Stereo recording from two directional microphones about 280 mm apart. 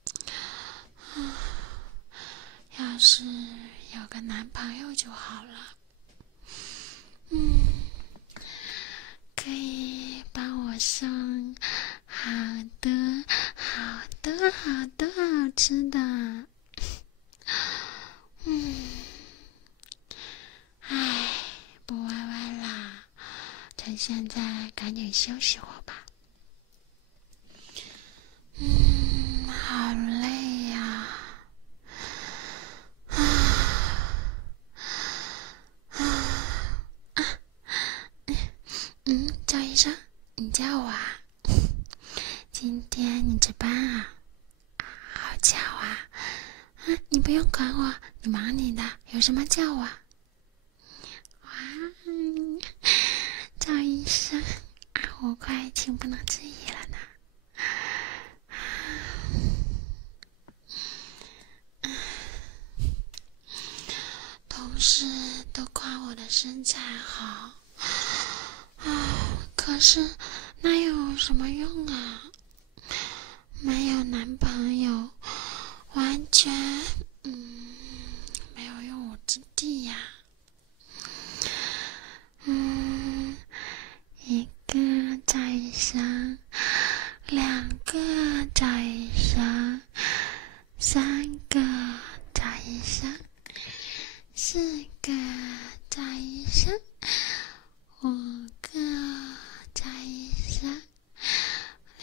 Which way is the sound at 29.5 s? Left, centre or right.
Right.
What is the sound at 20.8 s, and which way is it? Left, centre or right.
Gasp, left.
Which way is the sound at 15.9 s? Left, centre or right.
Left.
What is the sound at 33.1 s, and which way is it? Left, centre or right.
Sigh, right.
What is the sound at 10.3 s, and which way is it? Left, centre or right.
Sigh, left.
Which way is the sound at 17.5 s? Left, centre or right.
Left.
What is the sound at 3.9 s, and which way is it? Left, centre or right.
Speech, right.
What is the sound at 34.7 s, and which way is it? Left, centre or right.
Snort, right.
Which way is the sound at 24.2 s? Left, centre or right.
Left.